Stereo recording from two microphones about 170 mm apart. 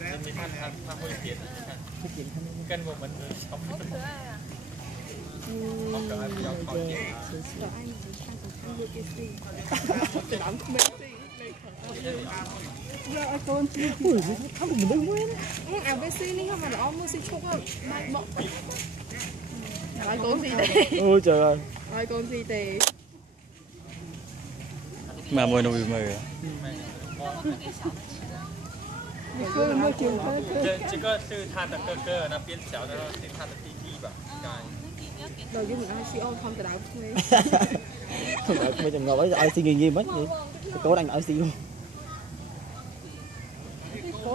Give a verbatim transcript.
ไม่ทันครับทำไม่เปลี่ยนกันหมดมันเขาไม่ต้องเขาจะให้เราคอยเก็บเขาไม่ได้เว้นเอาไปซื้อนี่เขามาเอามือซื้อชุกอ่ะไม่บอกอะไรcon gì đây ôi trời ơi ai con gì thì mà mồi nồi mồi chỉ có sư tha tật cơ cơ nó biến xéo nó sư tha tật tí tí bảo rồi với mình ai xí ôm không từ đầu không phải bây giờ ngồi ấy ai xí gì gì mất vậy cố đánh ai xí luôn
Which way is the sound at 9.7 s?
45° right (ahead or behind).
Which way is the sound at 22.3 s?
55° right (ahead or behind).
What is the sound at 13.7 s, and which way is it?
Speech, 45° right (ahead or behind).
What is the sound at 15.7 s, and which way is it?
Speech, 50° right (ahead or behind).